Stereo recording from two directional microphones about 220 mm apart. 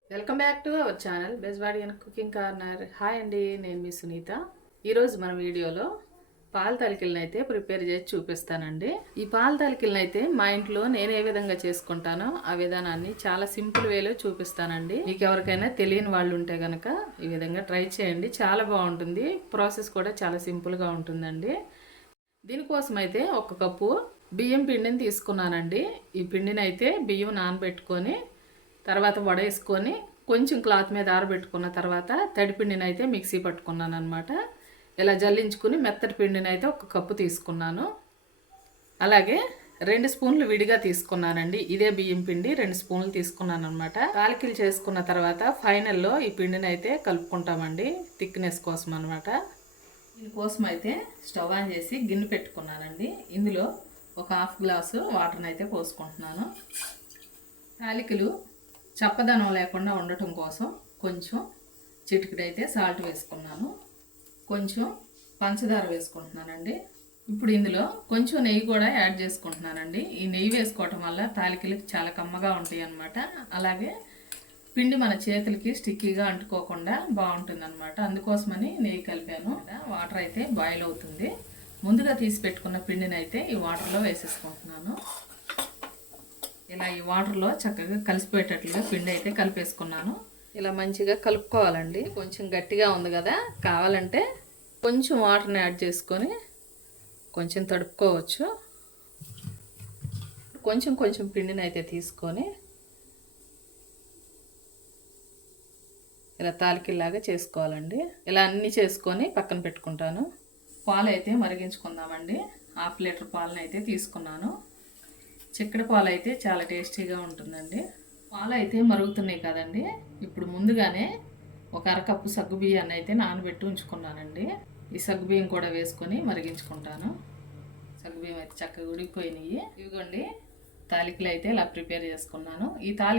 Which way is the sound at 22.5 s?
50° right (ahead or behind).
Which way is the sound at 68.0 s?
45° right (ahead or behind).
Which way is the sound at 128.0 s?
35° right (ahead or behind).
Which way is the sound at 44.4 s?
55° right (ahead or behind).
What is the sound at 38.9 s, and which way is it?
Speech, 55° right (ahead or behind).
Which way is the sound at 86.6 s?
40° right (ahead or behind).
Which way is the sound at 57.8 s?
45° right (ahead or behind).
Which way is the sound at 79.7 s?
50° right (ahead or behind).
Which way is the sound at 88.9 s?
40° right (ahead or behind).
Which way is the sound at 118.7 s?
45° right (ahead or behind).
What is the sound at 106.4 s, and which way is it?
Speech, 45° right (ahead or behind).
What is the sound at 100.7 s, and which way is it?
Speech, 45° right (ahead or behind).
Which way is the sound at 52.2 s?
40° right (ahead or behind).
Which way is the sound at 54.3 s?
40° right (ahead or behind).